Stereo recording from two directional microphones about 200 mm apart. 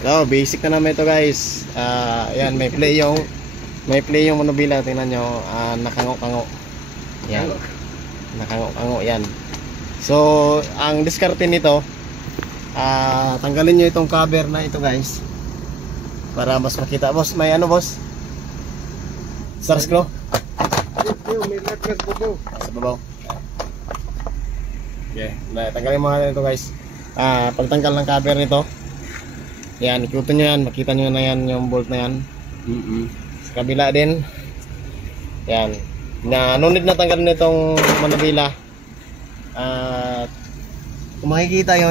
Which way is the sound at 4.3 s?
20° left (ahead or behind).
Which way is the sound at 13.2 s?
45° right (ahead or behind).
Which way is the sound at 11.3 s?
5° right (ahead or behind).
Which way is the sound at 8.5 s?
20° left (ahead or behind).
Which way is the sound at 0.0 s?
25° left (ahead or behind).